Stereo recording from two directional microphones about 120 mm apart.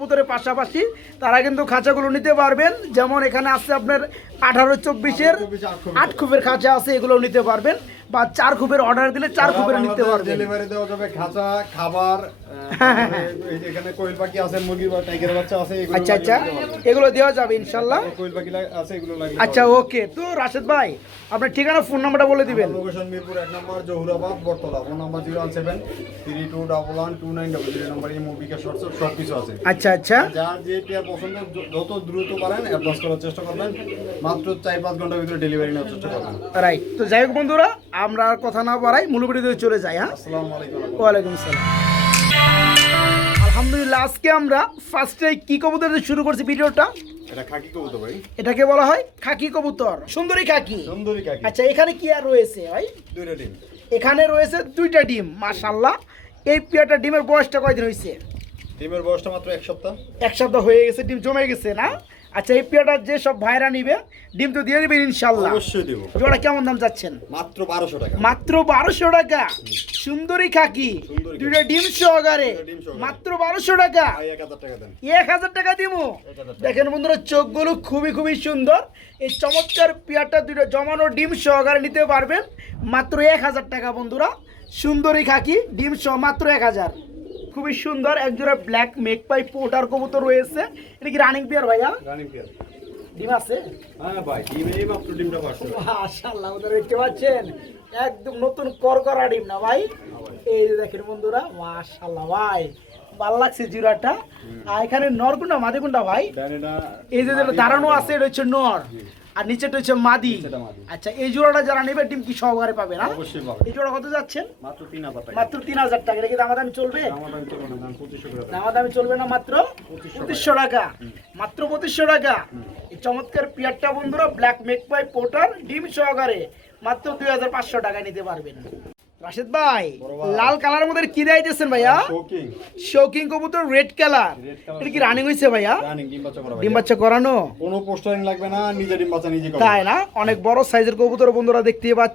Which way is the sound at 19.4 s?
15° left (ahead or behind).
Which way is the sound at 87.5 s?
15° left (ahead or behind).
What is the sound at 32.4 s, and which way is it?
Speech, 45° left (ahead or behind).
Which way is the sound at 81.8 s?
5° right (ahead or behind).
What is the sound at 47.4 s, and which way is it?
Speech, 30° left (ahead or behind).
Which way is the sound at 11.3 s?
50° left (ahead or behind).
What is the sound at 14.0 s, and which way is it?
Speech, 40° left (ahead or behind).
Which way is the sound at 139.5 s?
5° left (ahead or behind).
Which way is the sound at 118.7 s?
30° right (ahead or behind).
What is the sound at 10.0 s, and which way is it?
Speech, centre (ahead or behind).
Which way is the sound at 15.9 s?
20° left (ahead or behind).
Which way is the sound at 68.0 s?
25° left (ahead or behind).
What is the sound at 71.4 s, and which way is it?
A woman's voice, 30° left (ahead or behind).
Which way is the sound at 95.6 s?
50° right (ahead or behind).